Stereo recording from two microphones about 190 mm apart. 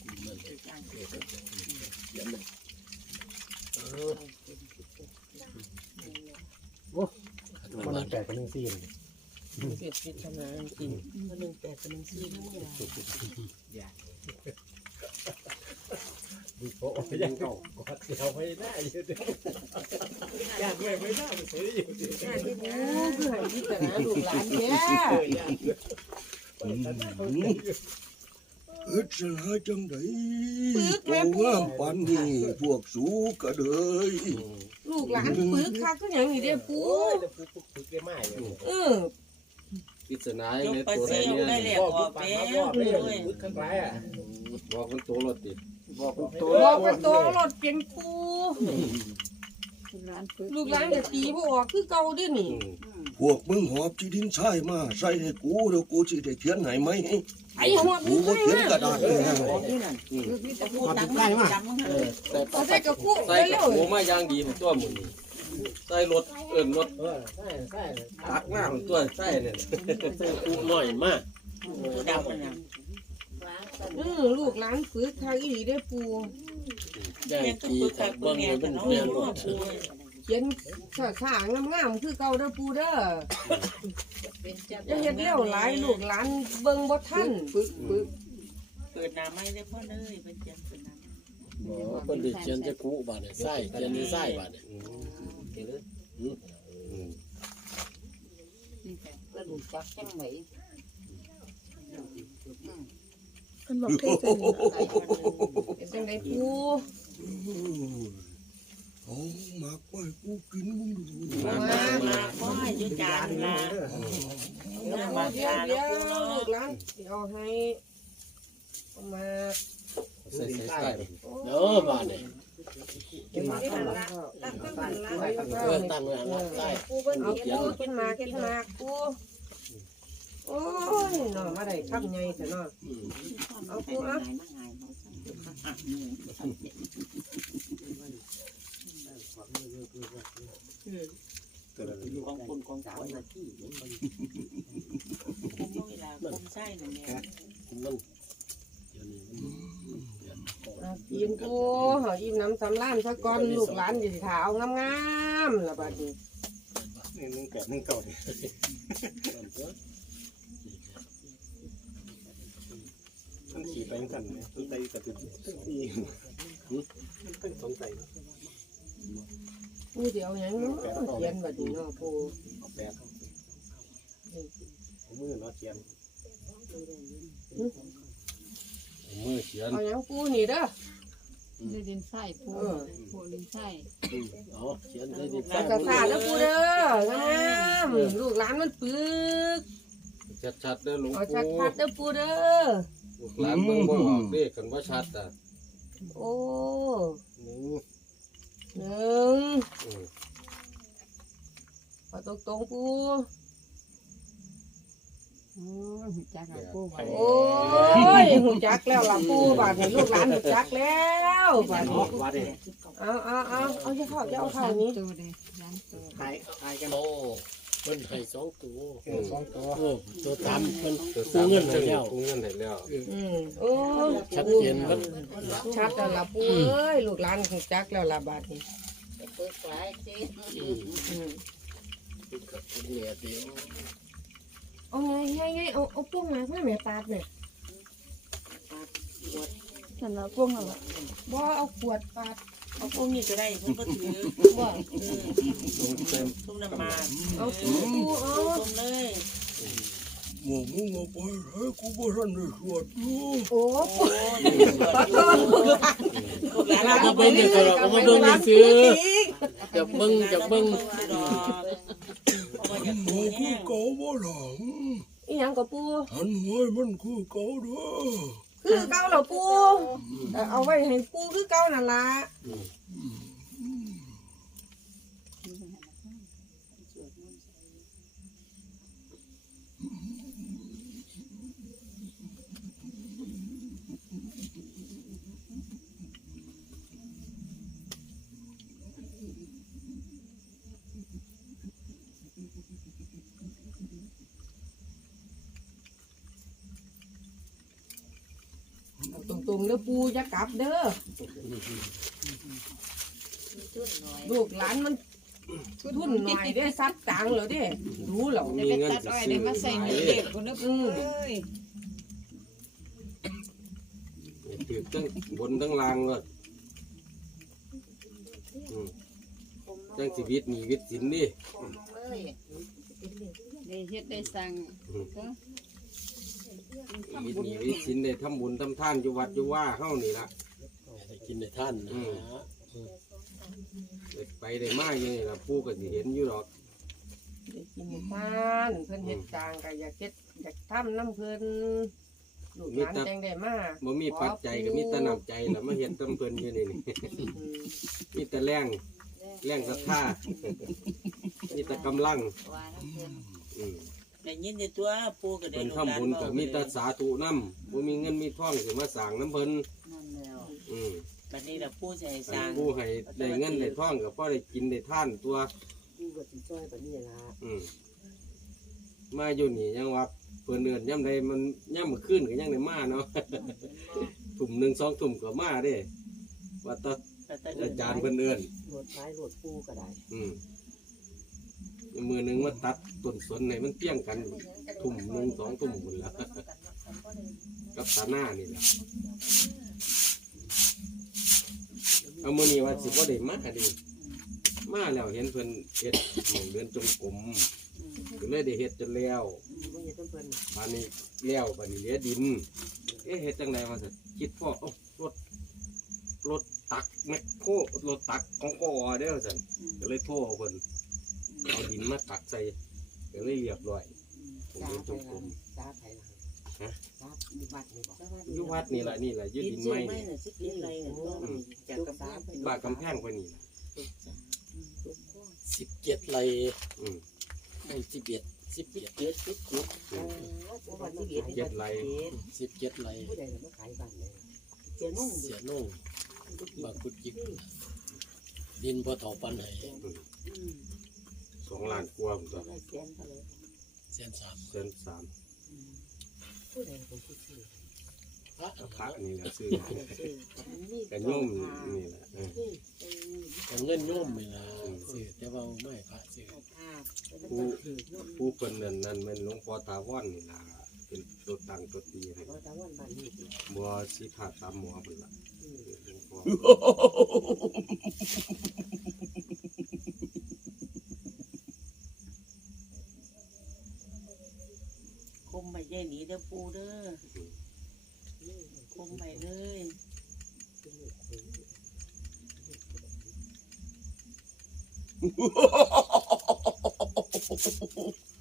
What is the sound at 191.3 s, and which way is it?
Speech, 20° right (ahead or behind).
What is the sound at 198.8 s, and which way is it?
Speech, 25° right (ahead or behind).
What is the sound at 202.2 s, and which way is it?
Speech, 20° right (ahead or behind).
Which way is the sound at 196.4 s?
20° right (ahead or behind).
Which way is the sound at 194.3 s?
30° left (ahead or behind).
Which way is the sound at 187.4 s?
20° right (ahead or behind).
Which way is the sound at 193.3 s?
Centre (ahead or behind).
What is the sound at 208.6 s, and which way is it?
Speech, 30° right (ahead or behind).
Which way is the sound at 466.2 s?
5° left (ahead or behind).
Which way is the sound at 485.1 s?
Centre (ahead or behind).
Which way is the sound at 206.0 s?
20° right (ahead or behind).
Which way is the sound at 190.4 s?
25° left (ahead or behind).